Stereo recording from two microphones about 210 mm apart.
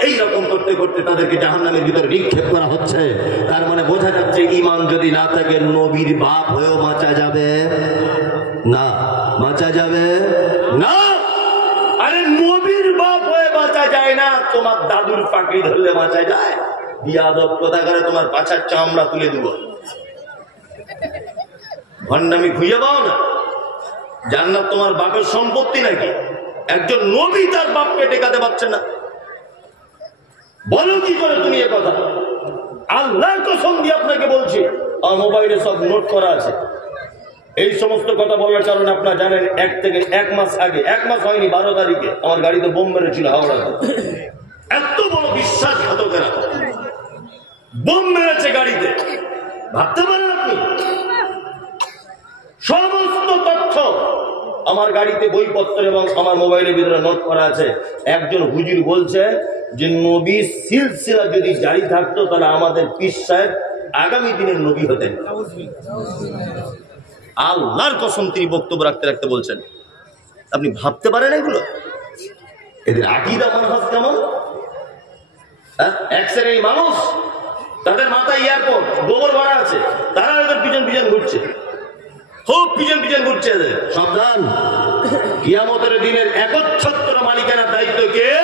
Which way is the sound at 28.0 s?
Centre (ahead or behind).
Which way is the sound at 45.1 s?
55° left (ahead or behind).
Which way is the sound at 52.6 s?
5° left (ahead or behind).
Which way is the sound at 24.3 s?
Centre (ahead or behind).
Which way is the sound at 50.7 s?
45° left (ahead or behind).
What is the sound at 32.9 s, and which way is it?
A man's voice, 5° left (ahead or behind).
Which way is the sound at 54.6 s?
5° left (ahead or behind).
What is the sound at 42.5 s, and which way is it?
A man's voice, 10° left (ahead or behind).